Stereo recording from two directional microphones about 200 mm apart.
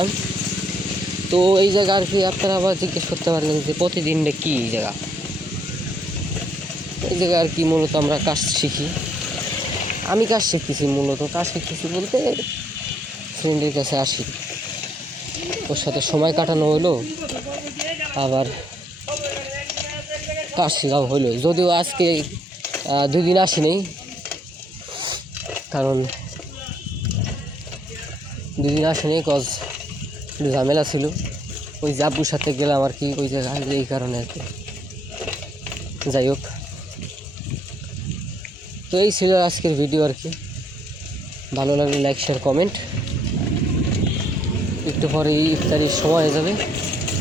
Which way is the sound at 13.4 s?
20° right (ahead or behind).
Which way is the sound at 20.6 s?
20° right (ahead or behind).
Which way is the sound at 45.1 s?
15° right (ahead or behind).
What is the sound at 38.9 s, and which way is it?
Speech, 20° right (ahead or behind).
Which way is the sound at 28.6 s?
20° right (ahead or behind).